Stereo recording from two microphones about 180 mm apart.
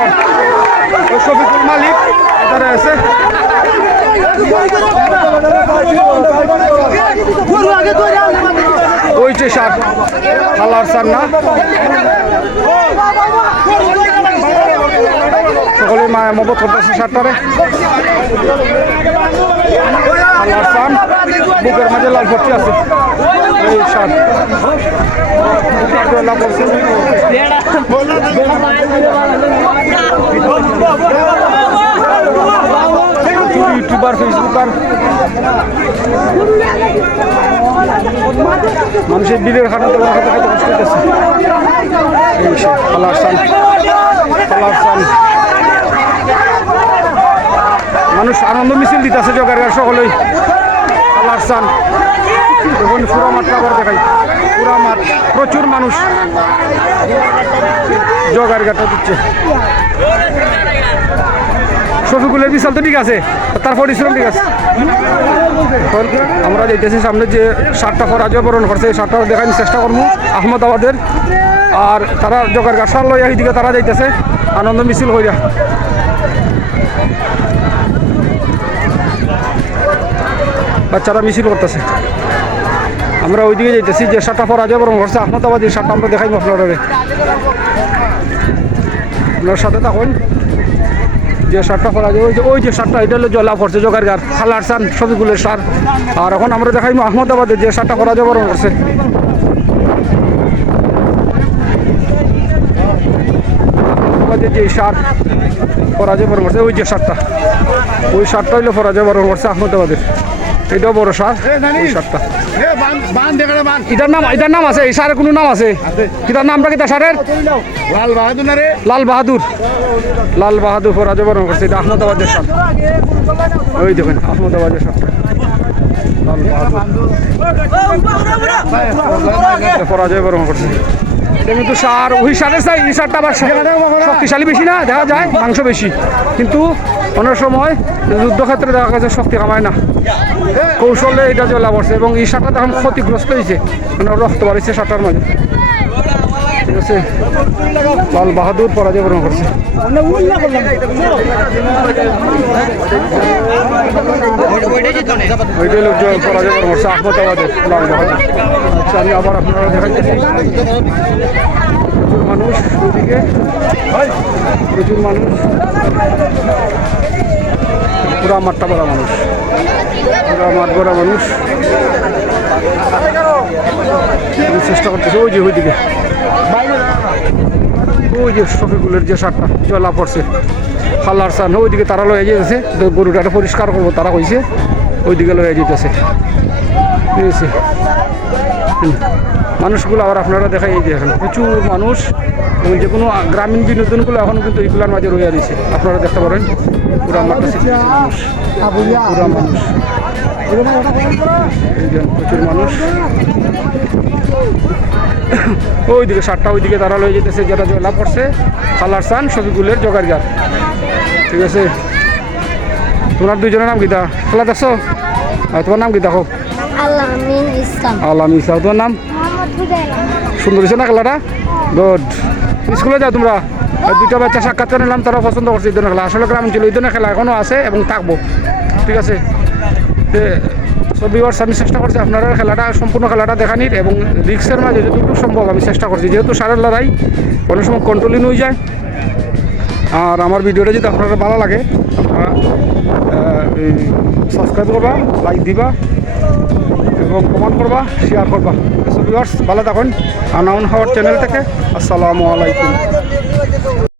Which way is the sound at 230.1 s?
Centre (ahead or behind).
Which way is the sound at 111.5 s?
70° left (ahead or behind).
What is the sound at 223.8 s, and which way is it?
Speech, 15° left (ahead or behind).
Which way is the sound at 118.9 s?
Centre (ahead or behind).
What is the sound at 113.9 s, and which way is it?
Speech, centre (ahead or behind).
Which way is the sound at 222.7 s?
Centre (ahead or behind).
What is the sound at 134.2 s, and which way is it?
Speech, 5° left (ahead or behind).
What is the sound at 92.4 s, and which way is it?
Speech, 15° left (ahead or behind).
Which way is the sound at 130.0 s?
Centre (ahead or behind).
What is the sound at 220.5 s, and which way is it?
Speech, centre (ahead or behind).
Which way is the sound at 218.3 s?
15° left (ahead or behind).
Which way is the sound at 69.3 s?
Centre (ahead or behind).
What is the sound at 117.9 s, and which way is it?
Speech, 75° left (ahead or behind).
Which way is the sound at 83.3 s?
5° left (ahead or behind).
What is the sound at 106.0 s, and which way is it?
Speech, 5° left (ahead or behind).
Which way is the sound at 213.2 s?
5° left (ahead or behind).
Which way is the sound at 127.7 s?
20° left (ahead or behind).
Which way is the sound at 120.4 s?
Centre (ahead or behind).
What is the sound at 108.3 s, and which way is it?
Speech, 5° left (ahead or behind).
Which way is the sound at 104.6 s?
10° left (ahead or behind).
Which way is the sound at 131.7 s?
Centre (ahead or behind).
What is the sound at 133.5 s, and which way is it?
Speech, 60° left (ahead or behind).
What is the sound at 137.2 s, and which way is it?
Speech, 5° left (ahead or behind).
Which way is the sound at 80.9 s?
Centre (ahead or behind).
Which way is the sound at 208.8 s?
Centre (ahead or behind).